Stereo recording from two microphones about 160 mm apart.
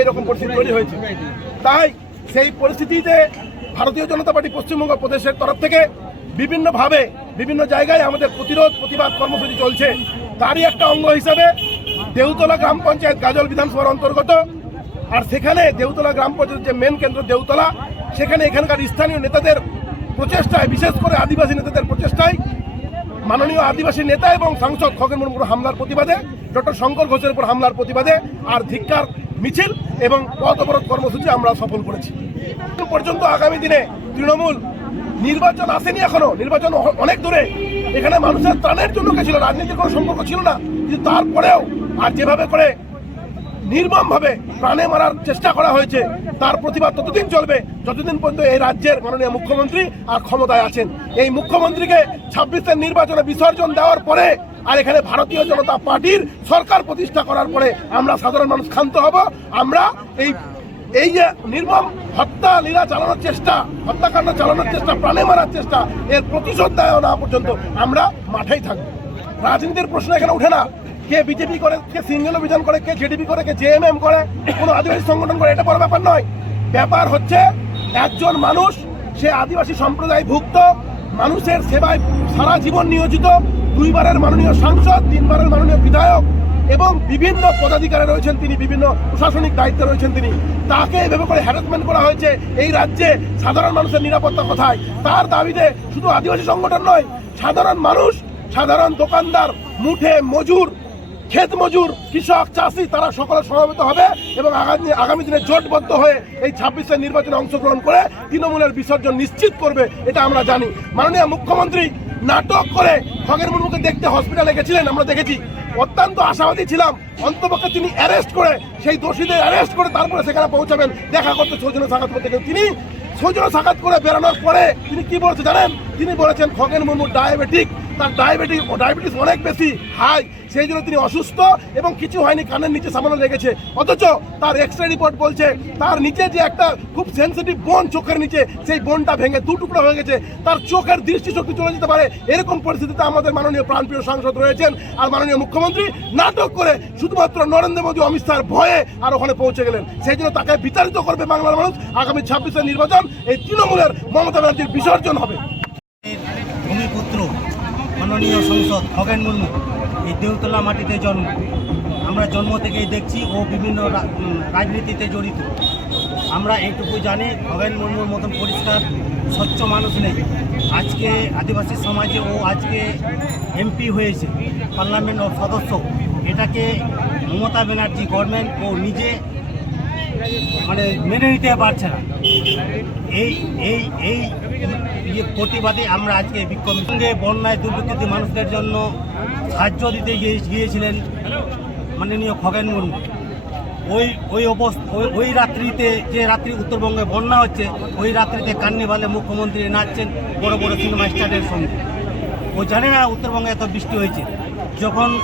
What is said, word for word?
এরকম পরিস্থিতি তৈরি হয়েছে। তাই সেই পরিস্থিতিতে ভারতীয় জনতা পার্টি পশ্চিমবঙ্গ প্রদেশের তরফ থেকে বিভিন্নভাবে বিভিন্ন জায়গায় আমাদের প্রতিরোধ প্রতিবাদ কর্মসূচি চলছে। তারই একটা অঙ্গ হিসাবে দেউতলা গ্রাম পঞ্চায়েত গাজল বিধানসভার অন্তর্গত, আর সেখানে দেউতলা গ্রাম পঞ্চায়েত যে মেন কেন্দ্র দেউতলা, সেখানে এখানকার স্থানীয় নেতাদের প্রচেষ্টায়, বিশেষ করে আদিবাসী নেতাদের প্রচেষ্টায় মাননীয় আদিবাসী নেতা এবং সাংসদ খগেন মুর্মুর হামলার প্রতিবাদে, ডক্টর শঙ্কর ঘোষের উপর হামলার প্রতিবাদে আর ধিক্কার মিছিল এবং পথ অবরোধ কর্মসূচি আমরা সফল করেছি। পর্যন্ত আগামী দিনে তৃণমূল নির্বাচন আসেনি, এখনো নির্বাচন অনেক দূরে, এখানে মানুষের ত্রাণের জন্য গেছিল, রাজনীতির কোনো সম্পর্ক ছিল না। কিন্তু তারপরেও আর যেভাবে করে নির্মমভাবে প্রাণে মারার চেষ্টা করা হয়েছে, তার প্রতিবাদ ততদিন চলবে যতদিন পর্যন্ত এই রাজ্যের মাননীয় মুখ্যমন্ত্রী আর ক্ষমতায় আছেন। এই মুখ্যমন্ত্রীকে ছাব্বিশের নির্বাচনে বিসর্জন দেওয়ার পরে আর এখানে ভারতীয় জনতা পার্টির সরকার প্রতিষ্ঠা করার পরে আমরা সাধারণ মানুষ ক্ষান্ত হব। আমরা এই এই যে নির্মম হত্যা লীলা চালানোর চেষ্টা, হত্যাকাণ্ড চালানোর চেষ্টা, প্রাণে মারার চেষ্টা, এর প্রতিশোধ দেওয়া না পর্যন্ত আমরা মাঠেই থাকবো। রাজনীতির প্রশ্ন এখানে উঠে না, কে বিজেপি করে, কে সিঙ্গেল অভিযান করে, কে জেডিপি করে, কে জেএমএম করে, কোনো আদিবাসী সংগঠন করে, এটা বড় ব্যাপার নয়। ব্যাপার হচ্ছে একজন মানুষ, সে আদিবাসী সম্প্রদায় ভুক্ত, মানুষের সেবায় সারা জীবন নিয়োজিত, দুইবারের মাননীয় সাংসদ, তিনবারের মাননীয় বিধায়ক এবং বিভিন্ন পদাধিকারে রয়েছেন তিনি, বিভিন্ন প্রশাসনিক দায়িত্বে রয়েছেন তিনি। তাকে এভাবে করে হ্যারাসমেন্ট করা হয়েছে। এই রাজ্যে সাধারণ মানুষের নিরাপত্তা কোথায়? তার দাবিতে শুধু আদিবাসী সংগঠন নয়, সাধারণ মানুষ, সাধারণ দোকানদার, মুঠে মজুর, ক্ষেত মজুর, কৃষক, চাষি, তারা সকলে সমবেত হবে এবং আগামী দিনে জোটবদ্ধ হয়ে এই ছাব্বিশের নির্বাচনে অংশগ্রহণ করে তৃণমূলের বিসর্জন নিশ্চিত করবে, এটা আমরা জানি। মাননীয় মুখ্যমন্ত্রী নাটক করে খগেন মুর্মুকে দেখতে হসপিটালে গেছিলেন, আমরা দেখেছি। অত্যন্ত আশাবাদী ছিলাম অন্তপক্ষে তিনি অ্যারেস্ট করে, সেই দোষীদের অ্যারেস্ট করে তারপরে সেখানে পৌঁছাবেন, দেখা করতে, সৌজন্য সাক্ষাৎ করতে। তিনি সৌজন্য সাক্ষাৎ করে বেরোনোর পরে তিনি কি বলেছে জানেন? তিনি বলেছেন খগেন মুর্মু ডায়াবেটিক, তার ডায়াবেটিস ডায়াবেটিস অনেক বেশি হাই, সেই জন্য তিনি অসুস্থ এবং কিছু হয়নি, কানের নিচে সামান্য লেগেছে। অথচ তার এক্সরে রিপোর্ট বলছে তার নিচে যে একটা খুব সেন্সিটিভ বোন চোখের নিচে, সেই বোনটা ভেঙে দু টুকরা হয়ে গেছে, তার চোখের দৃষ্টিশক্তি চলে যেতে পারে। এরকম পরিস্থিতিতে আমাদের মাননীয় প্রাণপ্রিয় সাংসদ রয়েছেন, আর মাননীয় মুখ্যমন্ত্রী নাটক করে শুধুমাত্র নরেন্দ্র মোদী, অমিত শাহর ভয়ে আর ওখানে পৌঁছে গেলেন। সেই জন্য তাকে বিতাড়িত করবে বাংলার মানুষ। আগামী ছাব্বিশের নির্বাচন এই তৃণমূলের মমতা ব্যানার্জির বিসর্জন হবে। ভূমিপুত্র মাননীয় সংসদ খগেন মুর্মু এই দেউতলা মাটিতে জন্ম, আমরা জন্ম থেকেই দেখছি ও বিভিন্ন রাজনীতিতে জড়িত। আমরা এইটুকু জানি খগেন মুর্মুর মতন পরিষ্কার স্বচ্ছ মানুষ নেই। আজকে আদিবাসী সমাজে ও আজকে এমপি হয়েছে, পার্লামেন্ট ও সদস্য, এটাকে মমতা ব্যানার্জি গভর্নমেন্ট ও নিজে মানে মেনে নিতে পারছে না। এই এই এই প্রতিবাদে আমরা আজকে বিক্ষোভের সঙ্গে বন্যায় দুর্গত মানুষদের জন্য সাহায্য দিতে গিয়েছিলেন মাননীয় খগেন মুর্মু। ওই ওই অবস্থা ওই রাত্রিতে, যে রাত্রি উত্তরবঙ্গে বন্যা হচ্ছে, ওই রাত্রিতে কার্নিভালে মুখ্যমন্ত্রী নাচছেন বড় বড় সিনেমা স্টারের সঙ্গে। ও জানে না উত্তরবঙ্গে এত বৃষ্টি হয়েছে। যখন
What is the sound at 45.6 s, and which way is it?
A man's voice, 10° left (ahead or behind).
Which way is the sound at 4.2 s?
15° left (ahead or behind).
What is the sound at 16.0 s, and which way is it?
A man's voice, 15° left (ahead or behind).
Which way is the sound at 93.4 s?
15° left (ahead or behind).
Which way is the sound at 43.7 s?
15° left (ahead or behind).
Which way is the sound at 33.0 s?
15° left (ahead or behind).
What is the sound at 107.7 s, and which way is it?
A man's voice, 15° left (ahead or behind).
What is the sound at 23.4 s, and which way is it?
A man's voice, 15° left (ahead or behind).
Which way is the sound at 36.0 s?
10° left (ahead or behind).